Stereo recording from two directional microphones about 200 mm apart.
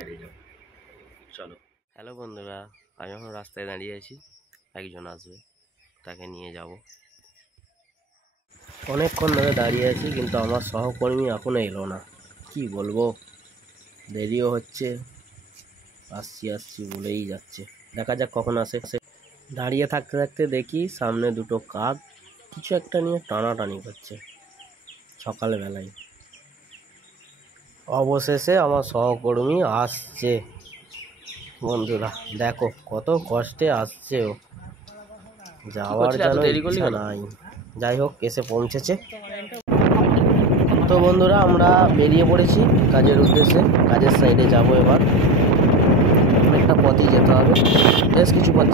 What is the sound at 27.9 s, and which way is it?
Speech, 15° right (ahead or behind).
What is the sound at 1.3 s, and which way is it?
A man's voice, 5° left (ahead or behind).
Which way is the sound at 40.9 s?
20° right (ahead or behind).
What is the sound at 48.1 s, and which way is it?
Speech, 15° right (ahead or behind).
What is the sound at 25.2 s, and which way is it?
Speech, 15° right (ahead or behind).